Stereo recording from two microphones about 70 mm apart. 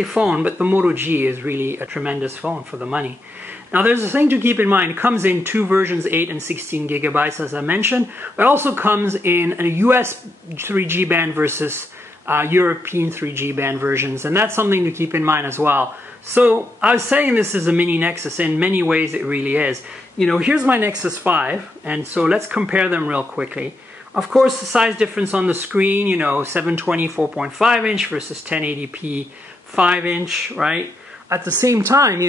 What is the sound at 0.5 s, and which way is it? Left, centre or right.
Speech, right.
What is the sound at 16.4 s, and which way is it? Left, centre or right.
Speech, right.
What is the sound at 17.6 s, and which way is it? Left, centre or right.
Speech, right.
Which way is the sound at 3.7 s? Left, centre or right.
Right.